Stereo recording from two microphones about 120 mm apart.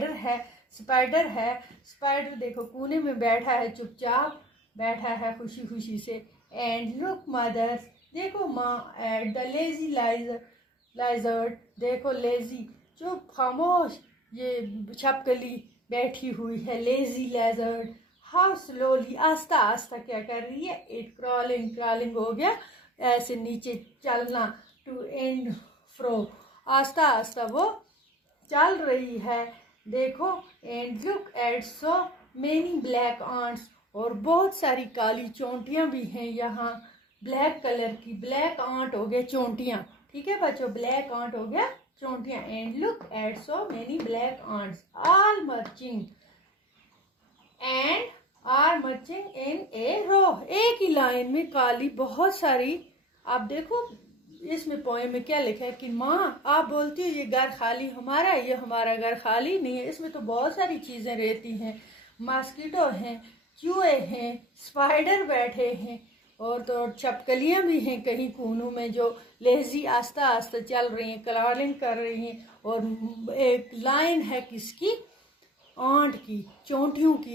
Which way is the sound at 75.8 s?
45° left (ahead or behind).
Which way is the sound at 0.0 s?
30° left (ahead or behind).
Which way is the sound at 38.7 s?
50° left (ahead or behind).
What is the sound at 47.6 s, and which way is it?
A woman's voice, 45° left (ahead or behind).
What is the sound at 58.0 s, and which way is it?
A woman's voice, 50° left (ahead or behind).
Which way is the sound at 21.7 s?
45° left (ahead or behind).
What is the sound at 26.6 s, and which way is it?
Speech, 45° left (ahead or behind).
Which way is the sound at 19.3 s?
45° left (ahead or behind).